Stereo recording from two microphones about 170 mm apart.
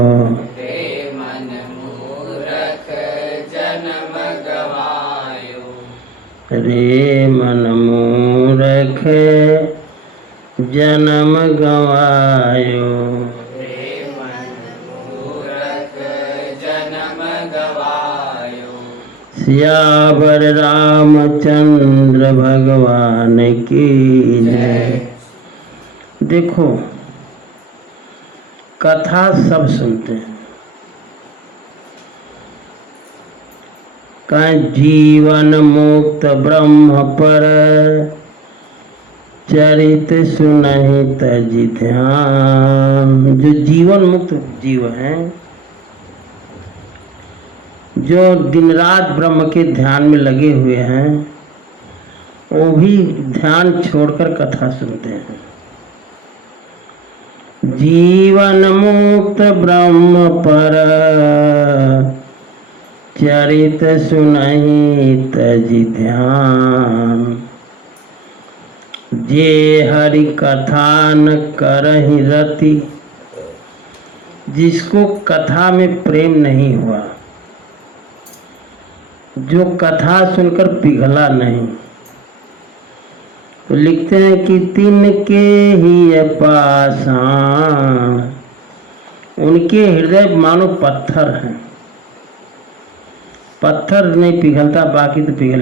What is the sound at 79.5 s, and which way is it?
Mantra, 50° right (ahead or behind).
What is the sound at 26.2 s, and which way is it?
Mantra, 50° right (ahead or behind).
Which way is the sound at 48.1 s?
55° right (ahead or behind).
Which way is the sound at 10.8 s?
55° right (ahead or behind).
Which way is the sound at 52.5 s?
60° right (ahead or behind).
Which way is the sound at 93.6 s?
45° right (ahead or behind).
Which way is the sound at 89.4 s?
50° right (ahead or behind).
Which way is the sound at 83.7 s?
50° right (ahead or behind).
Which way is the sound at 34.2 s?
50° right (ahead or behind).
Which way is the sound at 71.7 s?
50° right (ahead or behind).